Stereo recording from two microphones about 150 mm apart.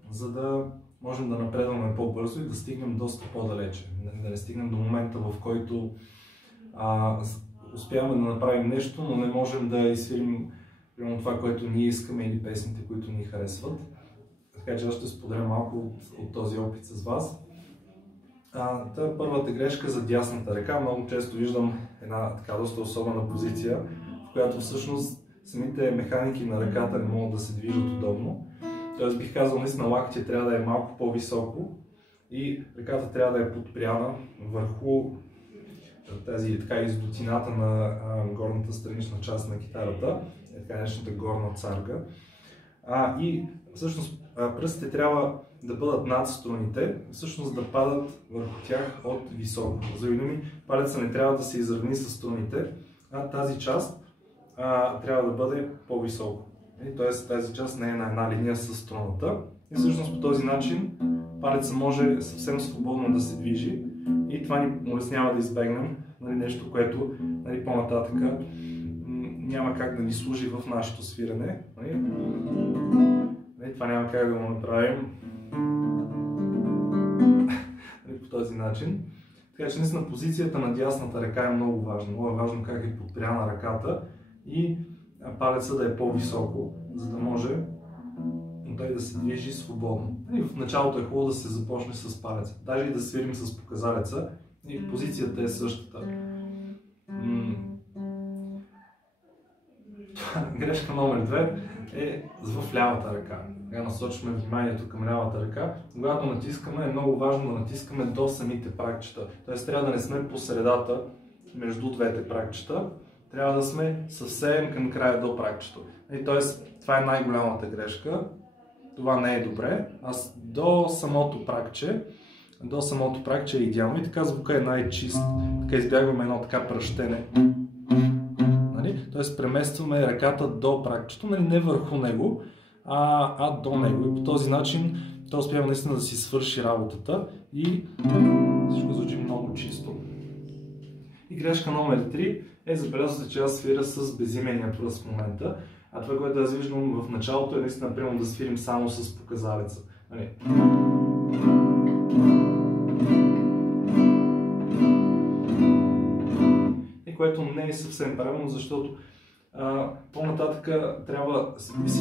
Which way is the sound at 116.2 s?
15° left (ahead or behind).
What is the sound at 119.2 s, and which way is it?
Speech, 25° left (ahead or behind).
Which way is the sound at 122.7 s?
30° left (ahead or behind).